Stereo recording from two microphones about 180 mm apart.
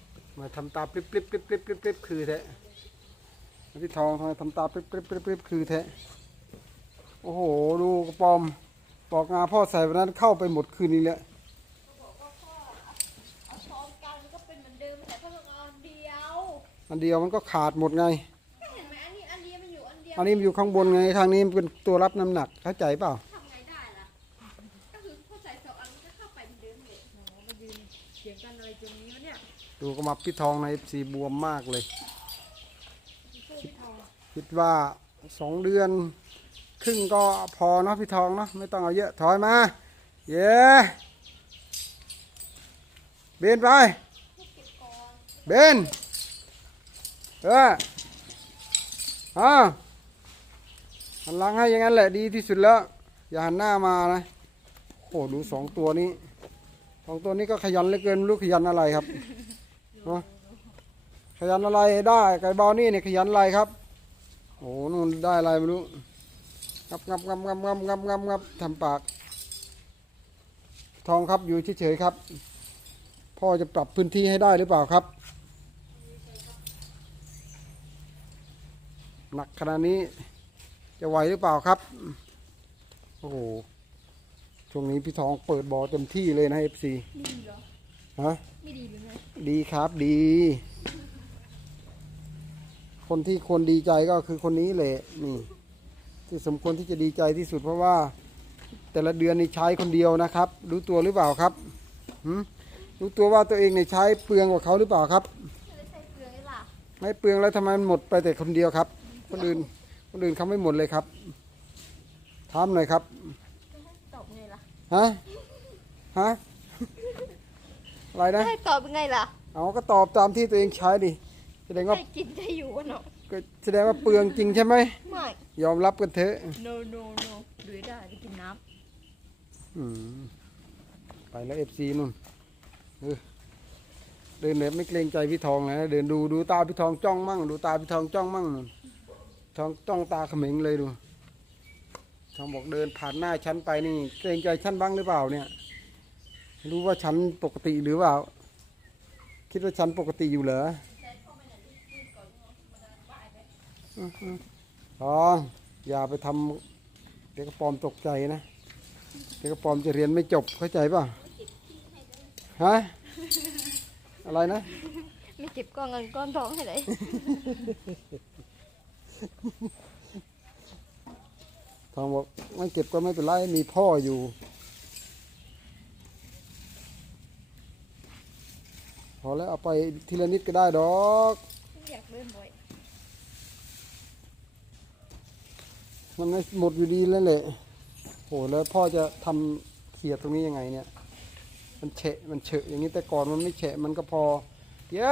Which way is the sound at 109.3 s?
15° right (ahead or behind).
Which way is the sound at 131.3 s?
10° right (ahead or behind).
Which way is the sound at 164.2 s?
5° right (ahead or behind).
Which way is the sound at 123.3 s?
10° right (ahead or behind).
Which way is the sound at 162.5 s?
5° right (ahead or behind).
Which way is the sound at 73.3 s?
25° right (ahead or behind).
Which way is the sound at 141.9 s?
10° left (ahead or behind).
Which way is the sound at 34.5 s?
20° right (ahead or behind).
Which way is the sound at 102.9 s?
10° right (ahead or behind).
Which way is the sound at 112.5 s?
20° right (ahead or behind).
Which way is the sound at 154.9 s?
20° right (ahead or behind).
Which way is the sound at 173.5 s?
20° right (ahead or behind).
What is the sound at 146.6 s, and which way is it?
Speech, 15° right (ahead or behind).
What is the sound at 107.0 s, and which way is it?
Speech, 10° right (ahead or behind).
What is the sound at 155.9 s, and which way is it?
Speech, 20° right (ahead or behind).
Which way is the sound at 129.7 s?
20° right (ahead or behind).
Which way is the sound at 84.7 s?
15° right (ahead or behind).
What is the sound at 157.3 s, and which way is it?
Speech, 15° right (ahead or behind).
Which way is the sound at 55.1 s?
15° right (ahead or behind).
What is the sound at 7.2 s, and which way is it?
Speech, 5° right (ahead or behind).